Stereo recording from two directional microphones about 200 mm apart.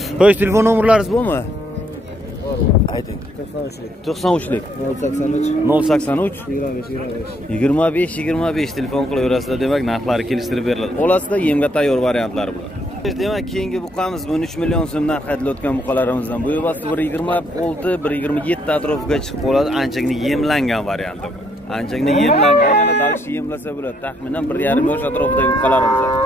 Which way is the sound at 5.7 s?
5° right (ahead or behind).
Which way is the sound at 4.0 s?
Centre (ahead or behind).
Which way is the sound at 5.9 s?
5° left (ahead or behind).